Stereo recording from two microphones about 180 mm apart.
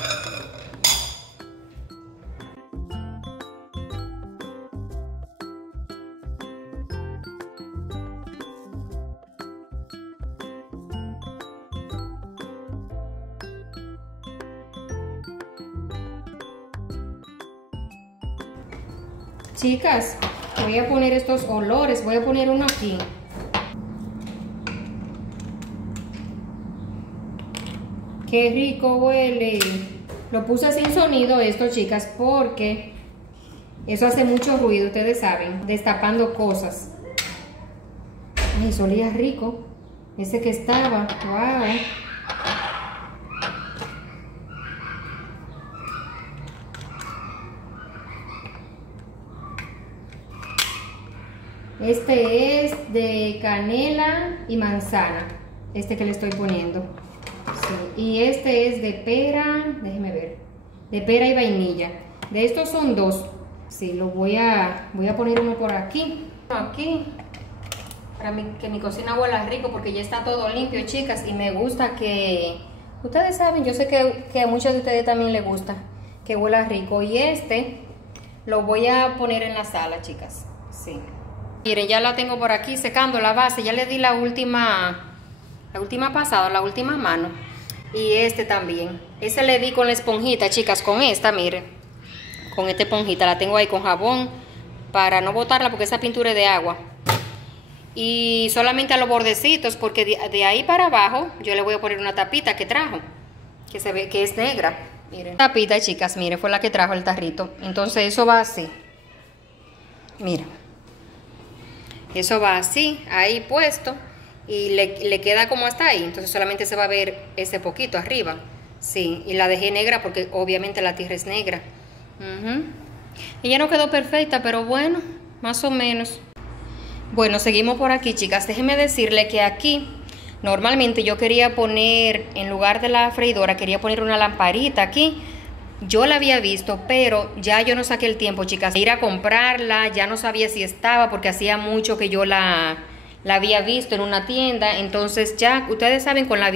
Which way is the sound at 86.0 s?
5° left (ahead or behind).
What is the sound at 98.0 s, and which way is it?
A woman's voice, 5° left (ahead or behind).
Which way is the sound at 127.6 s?
5° right (ahead or behind).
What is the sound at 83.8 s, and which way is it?
A woman's voice, 10° left (ahead or behind).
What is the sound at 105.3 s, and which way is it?
A woman's voice, centre (ahead or behind).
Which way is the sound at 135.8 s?
5° right (ahead or behind).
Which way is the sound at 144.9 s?
10° right (ahead or behind).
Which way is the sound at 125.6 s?
Centre (ahead or behind).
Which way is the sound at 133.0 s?
10° left (ahead or behind).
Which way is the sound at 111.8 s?
5° left (ahead or behind).